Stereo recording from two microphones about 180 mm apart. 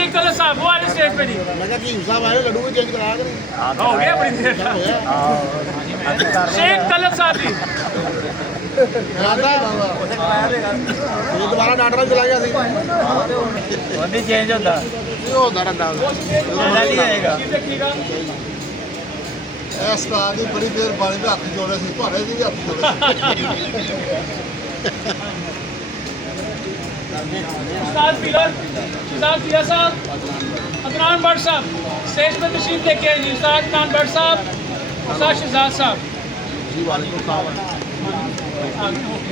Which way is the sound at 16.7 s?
10° left (ahead or behind).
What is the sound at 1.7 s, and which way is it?
Speech, 40° left (ahead or behind).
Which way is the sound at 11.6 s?
35° left (ahead or behind).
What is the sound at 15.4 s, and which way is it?
Speech, 30° left (ahead or behind).